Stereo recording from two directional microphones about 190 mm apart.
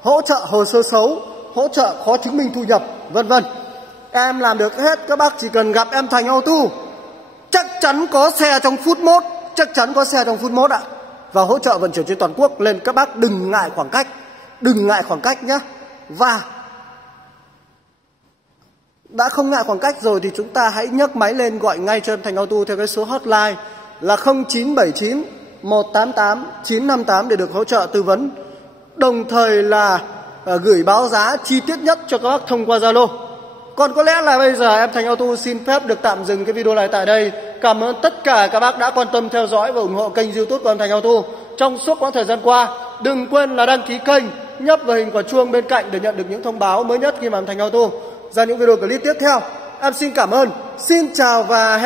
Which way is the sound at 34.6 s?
10° right (ahead or behind).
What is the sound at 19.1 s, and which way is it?
A woman's voice, 20° right (ahead or behind).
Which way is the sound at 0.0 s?
15° right (ahead or behind).